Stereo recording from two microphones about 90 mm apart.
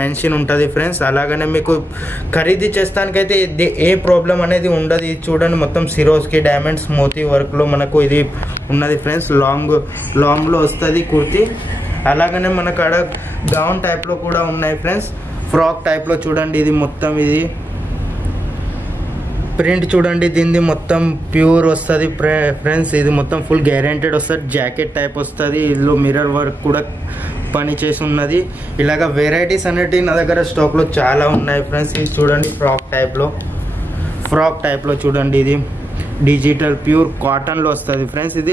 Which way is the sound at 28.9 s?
5° right (ahead or behind).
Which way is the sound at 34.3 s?
15° right (ahead or behind).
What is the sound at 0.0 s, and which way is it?
A man's voice, 20° left (ahead or behind).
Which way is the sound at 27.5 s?
20° right (ahead or behind).